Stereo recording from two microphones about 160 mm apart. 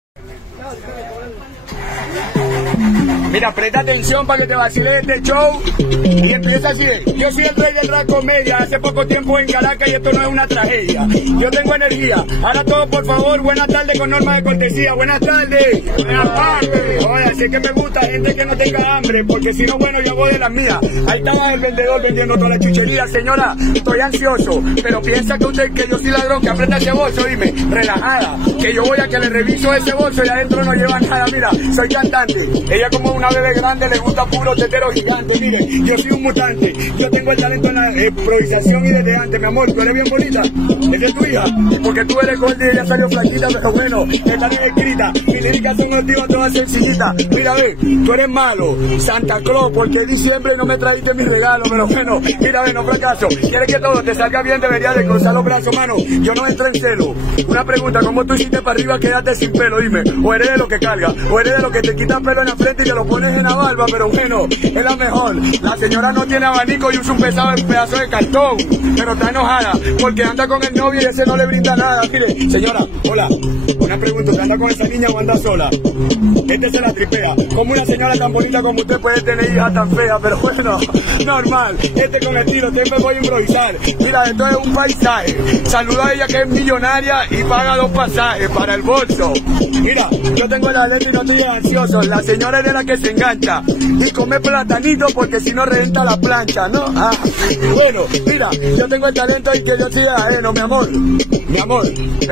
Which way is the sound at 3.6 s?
25° right (ahead or behind).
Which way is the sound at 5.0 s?
20° right (ahead or behind).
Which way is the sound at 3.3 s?
10° right (ahead or behind).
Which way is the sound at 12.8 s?
35° right (ahead or behind).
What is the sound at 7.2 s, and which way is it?
Music, 40° right (ahead or behind).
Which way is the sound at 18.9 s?
50° right (ahead or behind).